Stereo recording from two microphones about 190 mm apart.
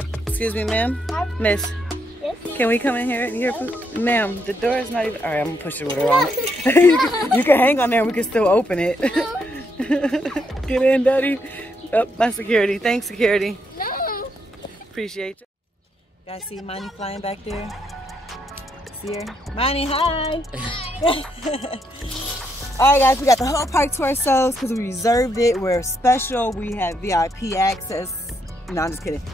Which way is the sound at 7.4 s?
10° left (ahead or behind).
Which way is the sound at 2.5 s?
10° left (ahead or behind).